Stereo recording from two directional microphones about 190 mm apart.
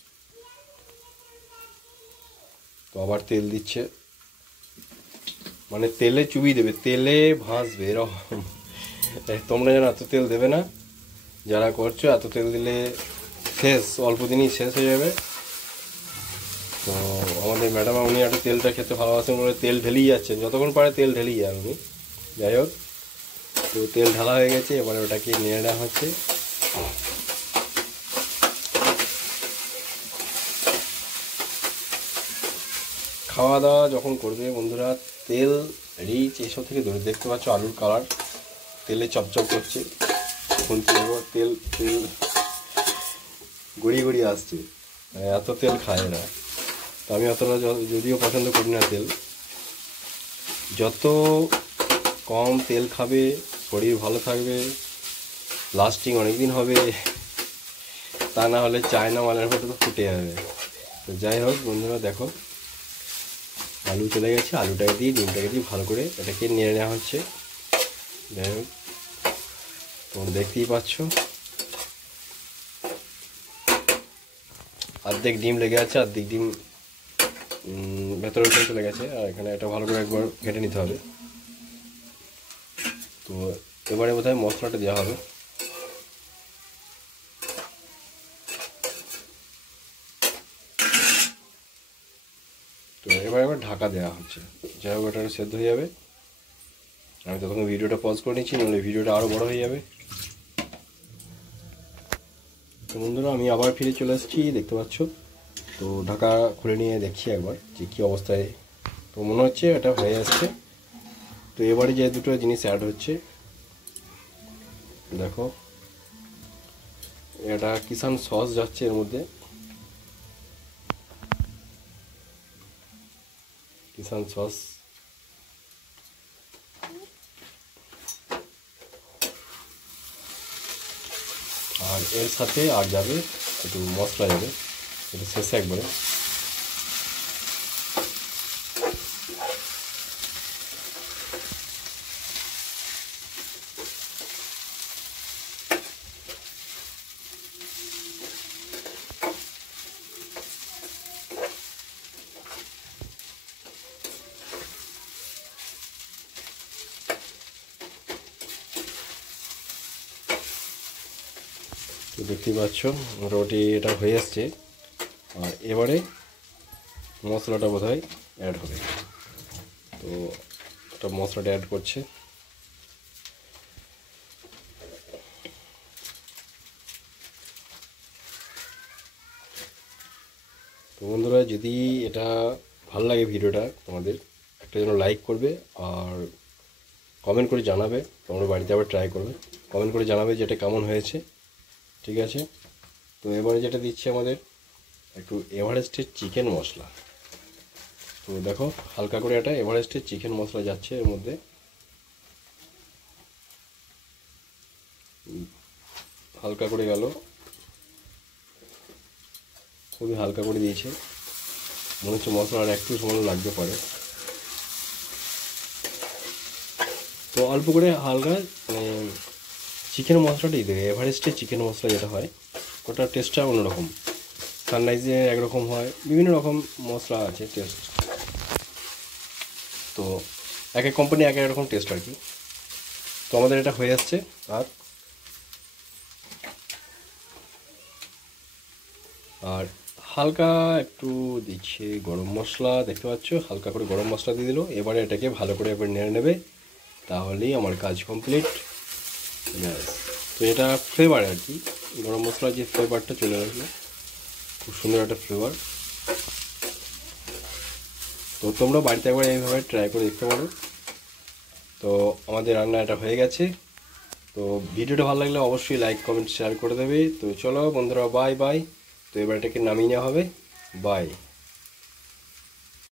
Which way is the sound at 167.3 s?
20° left (ahead or behind).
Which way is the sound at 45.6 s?
5° right (ahead or behind).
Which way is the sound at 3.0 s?
5° left (ahead or behind).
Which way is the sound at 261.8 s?
5° left (ahead or behind).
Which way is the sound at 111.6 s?
10° left (ahead or behind).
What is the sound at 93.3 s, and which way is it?
Speech, 5° left (ahead or behind).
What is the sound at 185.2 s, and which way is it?
Speech, 20° left (ahead or behind).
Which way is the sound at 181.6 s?
5° left (ahead or behind).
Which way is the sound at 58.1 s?
Centre (ahead or behind).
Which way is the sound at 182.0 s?
25° left (ahead or behind).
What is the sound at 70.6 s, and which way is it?
Cutlery, centre (ahead or behind).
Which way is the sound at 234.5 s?
10° right (ahead or behind).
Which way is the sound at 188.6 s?
5° left (ahead or behind).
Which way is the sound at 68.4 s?
Centre (ahead or behind).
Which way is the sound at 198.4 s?
20° left (ahead or behind).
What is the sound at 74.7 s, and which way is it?
Stir, centre (ahead or behind).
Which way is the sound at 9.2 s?
Centre (ahead or behind).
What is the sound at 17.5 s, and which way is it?
Speech, centre (ahead or behind).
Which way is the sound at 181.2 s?
30° left (ahead or behind).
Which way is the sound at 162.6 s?
15° left (ahead or behind).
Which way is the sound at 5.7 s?
5° left (ahead or behind).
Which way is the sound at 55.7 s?
Centre (ahead or behind).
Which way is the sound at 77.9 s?
5° left (ahead or behind).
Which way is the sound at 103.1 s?
5° left (ahead or behind).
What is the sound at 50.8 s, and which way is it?
Stir, centre (ahead or behind).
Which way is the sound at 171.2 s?
30° left (ahead or behind).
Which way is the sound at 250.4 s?
Centre (ahead or behind).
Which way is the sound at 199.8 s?
5° left (ahead or behind).